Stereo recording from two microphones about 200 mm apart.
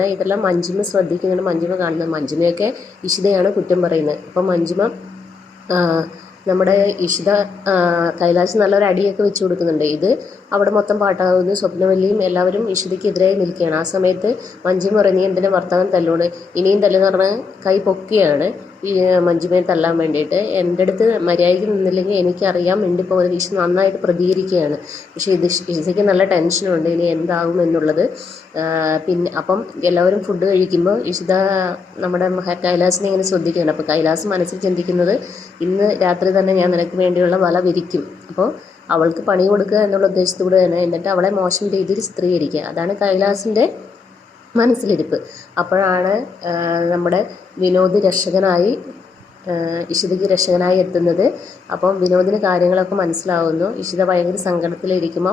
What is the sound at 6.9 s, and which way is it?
Speech, 40° right (ahead or behind).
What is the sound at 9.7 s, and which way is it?
Speech, 40° right (ahead or behind).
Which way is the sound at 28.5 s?
15° right (ahead or behind).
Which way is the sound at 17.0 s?
15° right (ahead or behind).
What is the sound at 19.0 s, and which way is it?
Speech, 15° right (ahead or behind).